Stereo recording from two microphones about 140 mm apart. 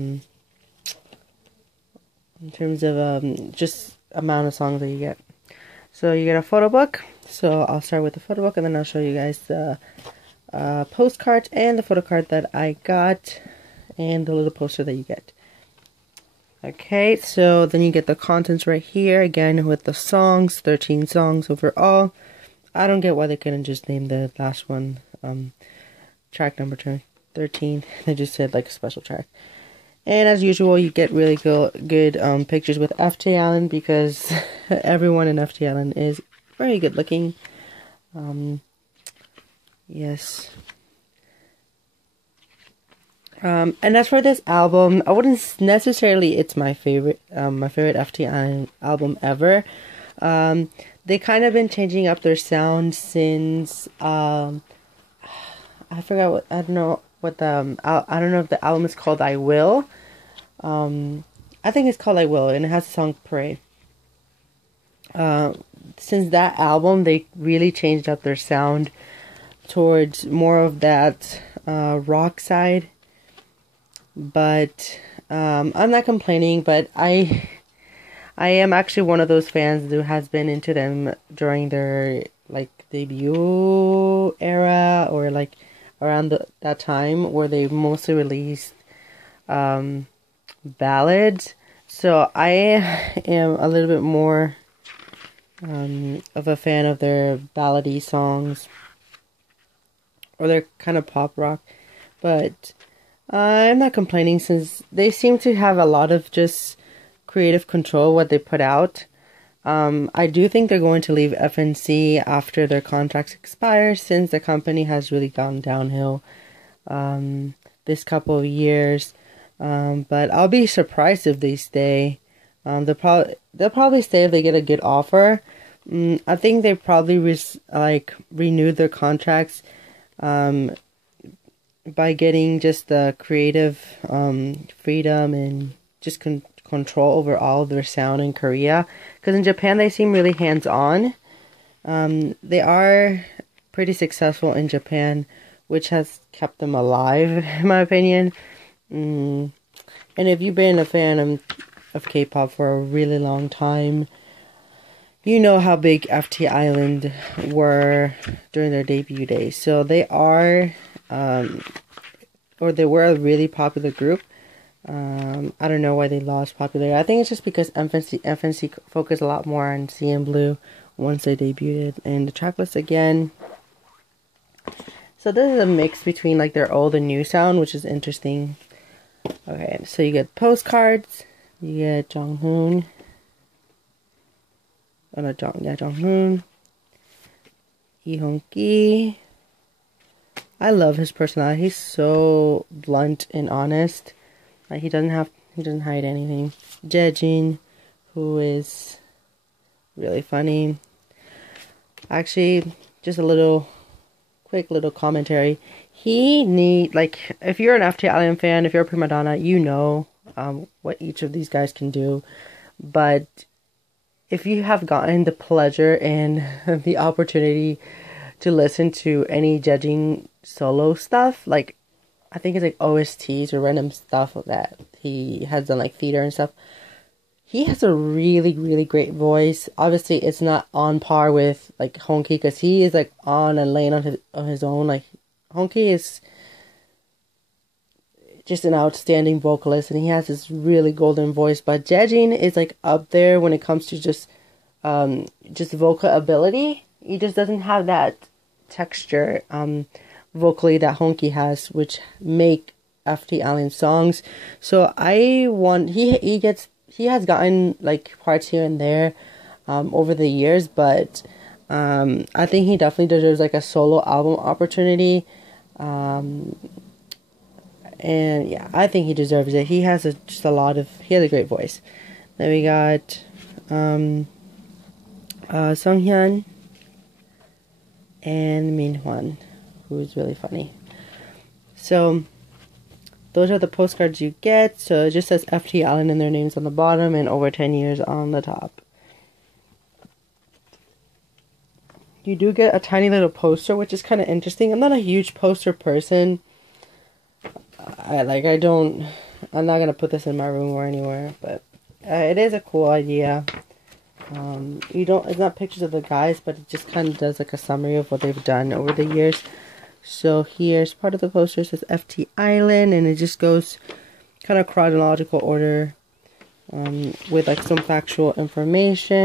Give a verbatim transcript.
in terms of um, just amount of songs that you get. So you get a photo book. So I'll start with the photo book, and then I'll show you guys the uh, postcard and the photo card that I got, and the little poster that you get. Okay, so then you get the contents right here, again with the songs, thirteen songs overall. I don't get why they couldn't just name the last one um, track number thirteen. They just said like a special track. And as usual, you get really go good um, pictures with F T Allen, because everyone in F T Allen is very good looking. Um, yes. Um, and as for this album, I wouldn't necessarily, it's my favorite, um, my favorite F T Allen album ever. Um, they kind of been changing up their sound since, um, I forgot what, I don't know what the, um, I, I don't know if the album is called I Will. Um, I think it's called I Will, and it has the song Pray. Uh, since that album, they really changed up their sound towards more of that, uh, rock side. But um, I'm not complaining, but I I am actually one of those fans who has been into them during their like debut era, or like around the, that time where they mostly released um, ballads. So I am a little bit more um, of a fan of their ballady songs, or their kind of pop rock, but Uh, I'm not complaining, since they seem to have a lot of just creative control what they put out. Um, I do think they're going to leave F N C after their contracts expire, since the company has really gone downhill um, this couple of years. Um, but I'll be surprised if they stay. Um, they'll probably they'll probably stay if they get a good offer. Um, I think they probably res like renewed their contracts Um, by getting just the creative um, freedom and just con control over all of their sound in Korea. Because in Japan, they seem really hands-on. Um, they are pretty successful in Japan, which has kept them alive, in my opinion. Mm. And if you've been a fan of, of K-pop for a really long time, you know how big F T Island were during their debut days. So they are... Um, or they were a really popular group. Um, I don't know why they lost popularity. I think it's just because F N C, F N C focused a lot more on C N Blue once they debuted. And the track list again, So this is a mix between like their old and new sound, which is interesting. Okay, so you get postcards, you get Jonghoon. Oh no, Jong, yeah, Jonghoon. Lee Hong-ki. I love his personality. He's so blunt and honest. Like he doesn't have, he doesn't hide anything. Jaejin, who is really funny. Actually, just a little, quick little commentary. He need, like, if you're an F T Island fan, if you're a prima donna, you know um, what each of these guys can do. But if you have gotten the pleasure and the opportunity to listen to any Jaejin solo stuff, like, I think it's like O S Ts or random stuff that he has done, like theater and stuff. He has a really, really great voice. Obviously, it's not on par with, like, Hong-ki, because he is, like, on a lane on his, on his own. Like, Hong-ki is just an outstanding vocalist, and he has this really golden voice. But Jaejin is, like, up there when it comes to just, um, just vocal ability. He just doesn't have that texture, um, vocally that Hong-ki has, which make F T Island songs. So I want, he, he gets... He has gotten, like, parts here and there um, over the years, but um, I think he definitely deserves, like, a solo album opportunity. Um, and, yeah, I think he deserves it. He has a, just a lot of... He has a great voice. Then we got um, uh, Sunghyun and Minhwan, who is really funny. So... those are the postcards you get. So it just says F T Island and their names on the bottom and over ten years on the top. You do get a tiny little poster, which is kind of interesting. I'm not a huge poster person. I like I don't I'm not gonna put this in my room or anywhere, but uh, it is a cool idea. Um, you don't it's not pictures of the guys, but it just kind of does like a summary of what they've done over the years. So here's part of the poster. It says F T Island, and it just goes kind of chronological order um, with like some factual information.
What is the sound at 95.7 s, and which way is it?
Speech, 85° right.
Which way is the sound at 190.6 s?
85° right.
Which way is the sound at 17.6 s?
90° right.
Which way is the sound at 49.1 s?
45° right (ahead or behind).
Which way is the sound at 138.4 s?
20° right (ahead or behind).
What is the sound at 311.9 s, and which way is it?
Speech, 90° right.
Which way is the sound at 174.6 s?
20° left (ahead or behind).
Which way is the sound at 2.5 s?
55° right (ahead or behind).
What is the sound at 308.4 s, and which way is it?
Speech, 20° right (ahead or behind).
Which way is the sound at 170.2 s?
45° right (ahead or behind).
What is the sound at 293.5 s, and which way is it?
Speech, 40° right (ahead or behind).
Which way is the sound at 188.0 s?
85° right.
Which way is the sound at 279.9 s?
35° right (ahead or behind).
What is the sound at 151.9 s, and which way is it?
Speech, 45° right (ahead or behind).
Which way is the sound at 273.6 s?
60° right (ahead or behind).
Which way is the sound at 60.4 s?
35° right (ahead or behind).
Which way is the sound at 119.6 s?
60° right (ahead or behind).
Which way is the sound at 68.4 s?
15° right (ahead or behind).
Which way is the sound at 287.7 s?
15° left (ahead or behind).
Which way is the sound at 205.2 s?
55° right (ahead or behind).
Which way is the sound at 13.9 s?
45° right (ahead or behind).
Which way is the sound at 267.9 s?
45° right (ahead or behind).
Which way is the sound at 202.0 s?
80° right.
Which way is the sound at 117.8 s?
40° right (ahead or behind).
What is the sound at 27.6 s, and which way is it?
Speech, 60° right (ahead or behind).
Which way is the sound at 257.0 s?
25° right (ahead or behind).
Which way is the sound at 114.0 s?
55° right (ahead or behind).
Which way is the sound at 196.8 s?
60° right (ahead or behind).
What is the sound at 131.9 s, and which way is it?
Speech, 85° right.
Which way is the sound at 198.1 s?
40° right (ahead or behind).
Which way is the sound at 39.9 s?
75° right (ahead or behind).